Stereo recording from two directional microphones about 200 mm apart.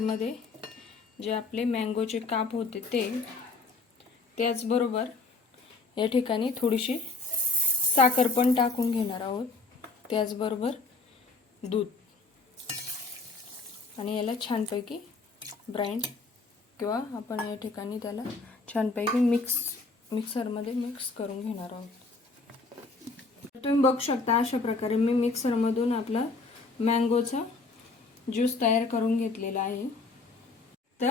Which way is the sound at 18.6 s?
5° left (ahead or behind).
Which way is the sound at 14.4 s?
20° left (ahead or behind).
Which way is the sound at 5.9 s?
25° left (ahead or behind).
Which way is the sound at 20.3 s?
25° left (ahead or behind).